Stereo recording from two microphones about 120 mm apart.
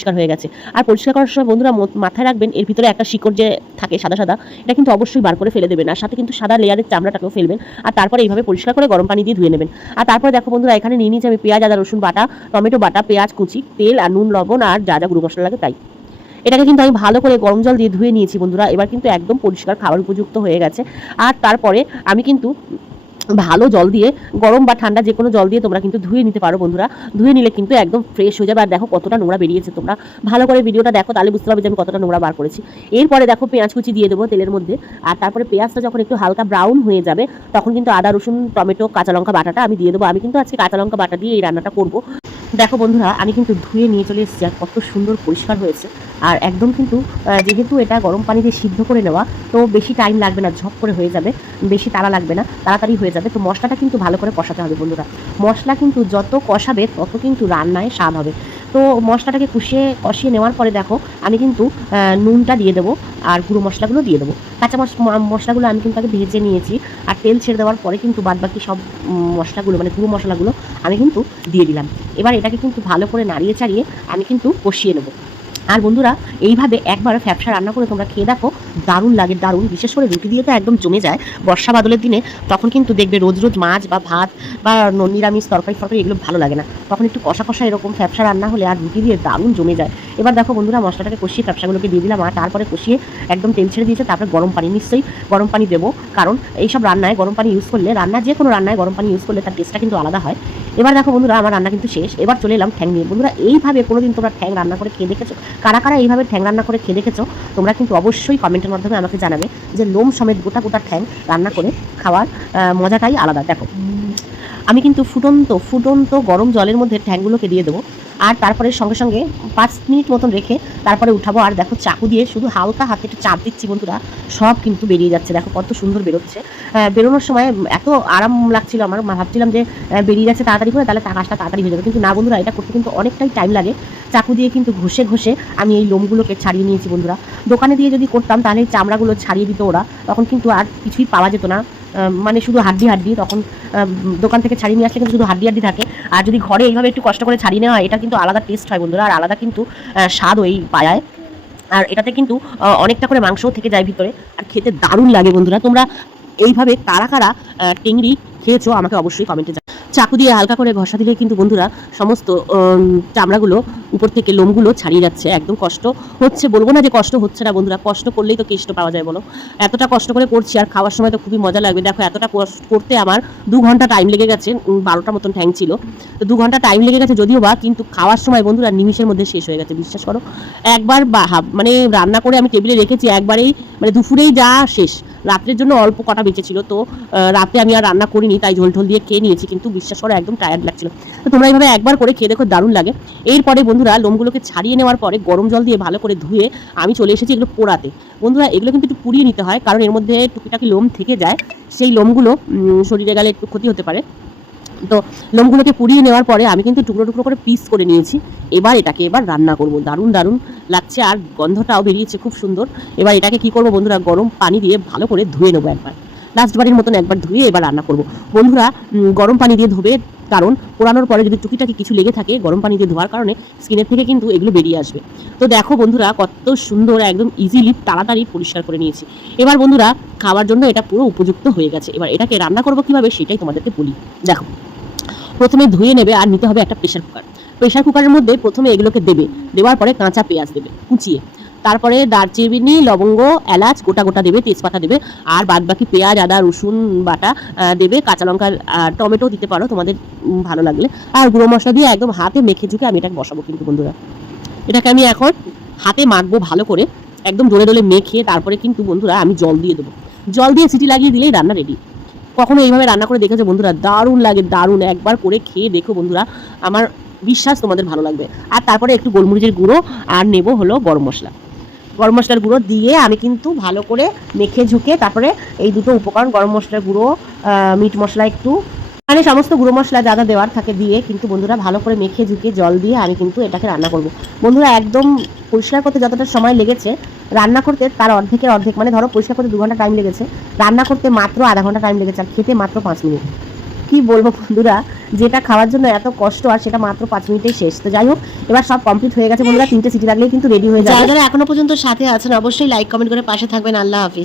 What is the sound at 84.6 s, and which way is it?
Speech, 15° left (ahead or behind).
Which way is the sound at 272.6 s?
30° left (ahead or behind).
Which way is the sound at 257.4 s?
30° left (ahead or behind).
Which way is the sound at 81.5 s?
5° left (ahead or behind).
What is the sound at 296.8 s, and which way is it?
Speech, 5° left (ahead or behind).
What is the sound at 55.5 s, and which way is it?
Speech, 15° left (ahead or behind).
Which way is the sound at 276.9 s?
5° right (ahead or behind).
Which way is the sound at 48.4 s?
20° left (ahead or behind).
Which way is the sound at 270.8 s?
10° right (ahead or behind).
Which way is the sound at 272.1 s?
15° left (ahead or behind).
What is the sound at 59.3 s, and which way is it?
Speech, 10° left (ahead or behind).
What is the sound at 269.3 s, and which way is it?
Speech, 10° left (ahead or behind).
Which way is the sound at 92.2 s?
10° right (ahead or behind).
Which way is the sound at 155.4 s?
10° left (ahead or behind).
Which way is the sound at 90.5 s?
15° right (ahead or behind).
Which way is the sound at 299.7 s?
25° left (ahead or behind).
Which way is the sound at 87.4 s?
15° left (ahead or behind).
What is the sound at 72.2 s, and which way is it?
Speech, 10° left (ahead or behind).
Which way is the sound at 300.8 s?
45° left (ahead or behind).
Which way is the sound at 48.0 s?
5° left (ahead or behind).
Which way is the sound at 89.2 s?
5° right (ahead or behind).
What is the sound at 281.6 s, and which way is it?
Speech, 30° left (ahead or behind).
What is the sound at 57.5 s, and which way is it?
Speech, 5° left (ahead or behind).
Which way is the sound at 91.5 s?
Centre (ahead or behind).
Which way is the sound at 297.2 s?
30° left (ahead or behind).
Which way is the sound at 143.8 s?
5° left (ahead or behind).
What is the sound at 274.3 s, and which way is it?
Speech, 15° left (ahead or behind).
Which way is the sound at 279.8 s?
20° left (ahead or behind).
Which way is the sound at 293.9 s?
25° left (ahead or behind).